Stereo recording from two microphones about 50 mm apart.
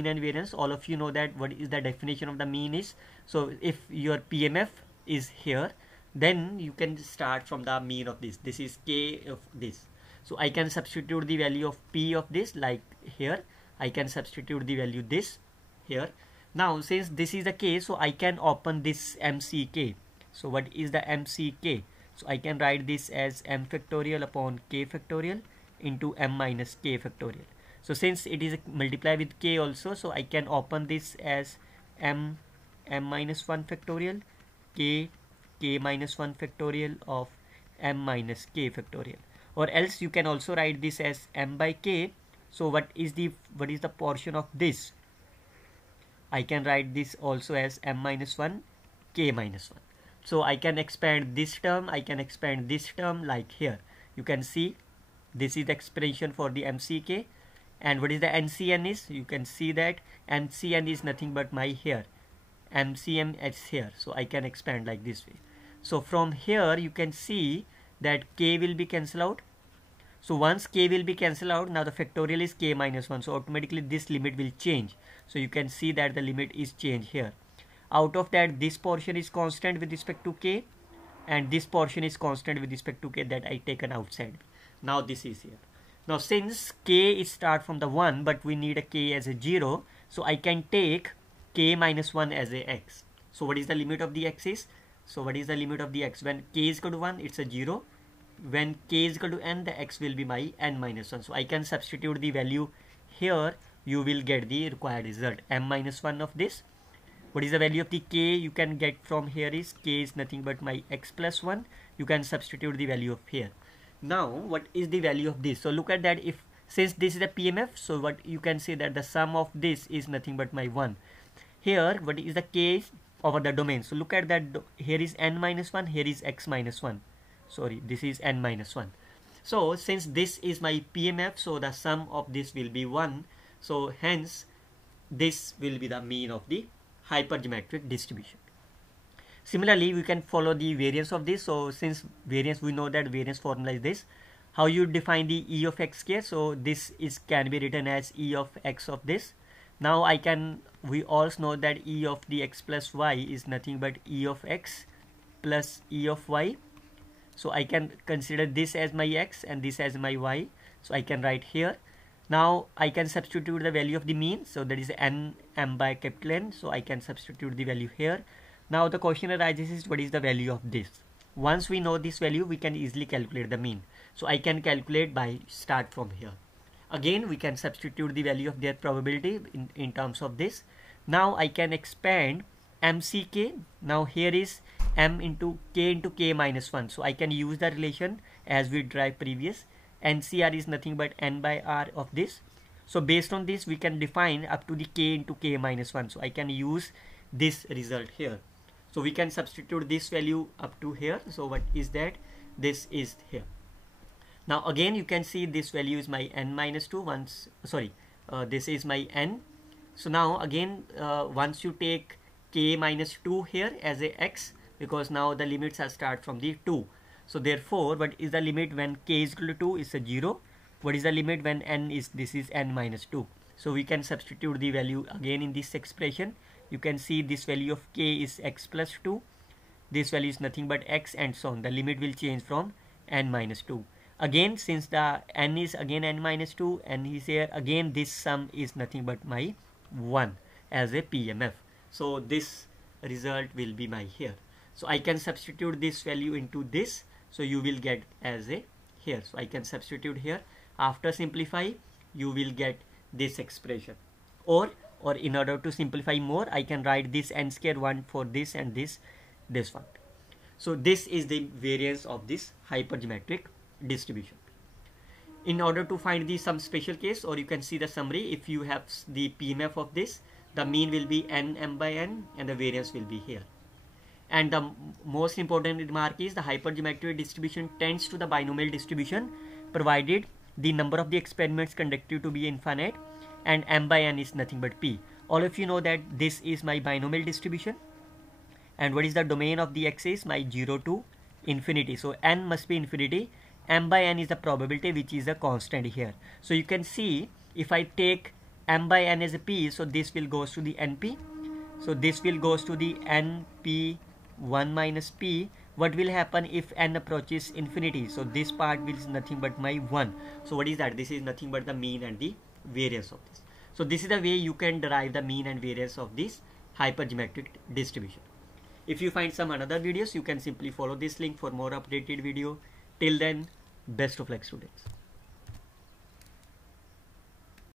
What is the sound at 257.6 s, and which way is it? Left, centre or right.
Speech, centre.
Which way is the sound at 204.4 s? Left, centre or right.
Centre.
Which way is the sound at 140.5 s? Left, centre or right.
Centre.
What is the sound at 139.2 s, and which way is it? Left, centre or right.
Speech, centre.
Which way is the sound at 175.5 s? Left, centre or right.
Centre.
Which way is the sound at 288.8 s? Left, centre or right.
Centre.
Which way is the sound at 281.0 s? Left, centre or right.
Centre.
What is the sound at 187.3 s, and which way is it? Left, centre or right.
Speech, centre.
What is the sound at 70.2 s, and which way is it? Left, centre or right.
Speech, centre.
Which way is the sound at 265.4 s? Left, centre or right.
Centre.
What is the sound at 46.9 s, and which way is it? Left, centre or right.
Speech, centre.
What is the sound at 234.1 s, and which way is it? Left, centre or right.
Speech, centre.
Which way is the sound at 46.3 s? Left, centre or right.
Centre.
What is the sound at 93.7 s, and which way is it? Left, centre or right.
Speech, centre.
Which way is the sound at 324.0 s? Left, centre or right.
Left.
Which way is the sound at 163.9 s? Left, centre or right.
Centre.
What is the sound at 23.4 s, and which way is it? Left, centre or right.
Speech, centre.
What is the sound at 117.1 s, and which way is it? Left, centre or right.
Speech, centre.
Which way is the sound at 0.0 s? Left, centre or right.
Centre.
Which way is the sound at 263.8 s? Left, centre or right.
Centre.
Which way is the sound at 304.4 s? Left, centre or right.
Centre.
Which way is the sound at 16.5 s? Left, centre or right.
Centre.